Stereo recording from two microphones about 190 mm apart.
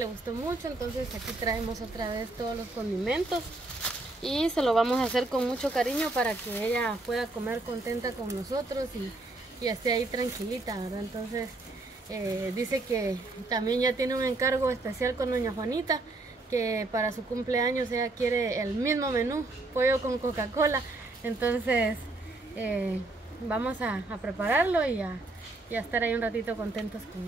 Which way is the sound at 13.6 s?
20° right (ahead or behind).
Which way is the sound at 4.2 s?
5° left (ahead or behind).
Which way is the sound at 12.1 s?
15° right (ahead or behind).